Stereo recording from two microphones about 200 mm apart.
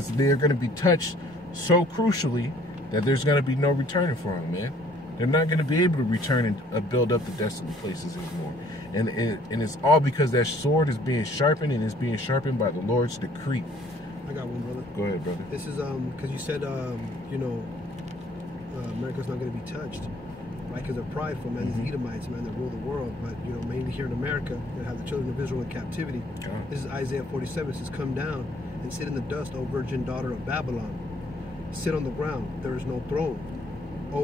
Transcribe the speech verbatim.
They're going to be touched so crucially that there's going to be no returning for them, man. They're not going to be able to return and uh, build up the desolate places anymore. And, and, and it's all because that sword is being sharpened, and it's being sharpened by the Lord's decree. I got one, brother. Go ahead, brother. This is, um, because you said, um, you know, uh, America's not going to be touched, right? Because they're prideful, man. Mm-hmm. These Edomites, man, that rule the world. But, you know, mainly here in America, that have the children of Israel in captivity. God. This is Isaiah forty-seven. It says, come down and sit in the dust, O virgin daughter of Babylon. Sit on the ground. There is no throne.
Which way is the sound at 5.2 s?
20° left (ahead or behind).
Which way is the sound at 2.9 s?
20° left (ahead or behind).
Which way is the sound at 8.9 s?
20° left (ahead or behind).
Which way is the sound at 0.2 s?
20° left (ahead or behind).